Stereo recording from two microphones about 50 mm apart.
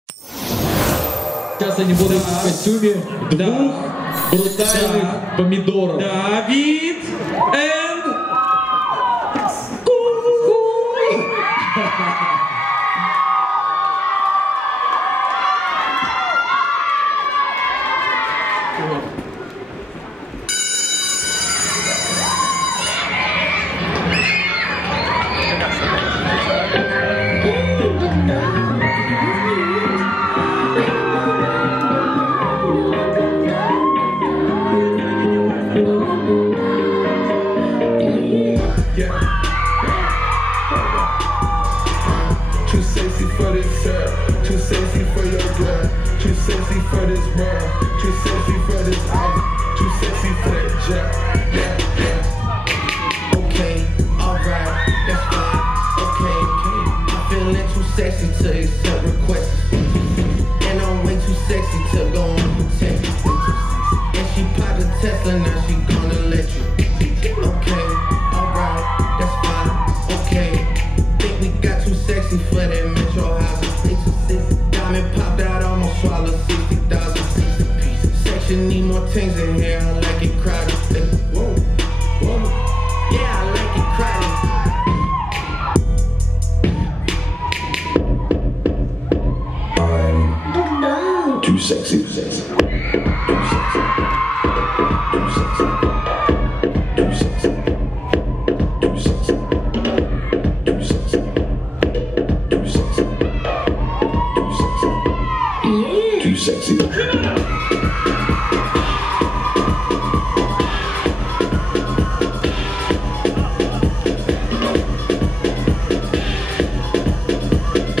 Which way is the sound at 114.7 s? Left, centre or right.
Centre.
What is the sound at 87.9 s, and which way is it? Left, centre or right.
Music, right.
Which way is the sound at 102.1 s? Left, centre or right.
Right.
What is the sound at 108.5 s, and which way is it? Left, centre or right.
Music, centre.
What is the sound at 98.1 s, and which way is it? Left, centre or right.
Music, right.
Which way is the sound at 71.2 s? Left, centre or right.
Centre.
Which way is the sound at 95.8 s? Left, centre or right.
Centre.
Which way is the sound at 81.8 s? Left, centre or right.
Centre.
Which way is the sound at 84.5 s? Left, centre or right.
Centre.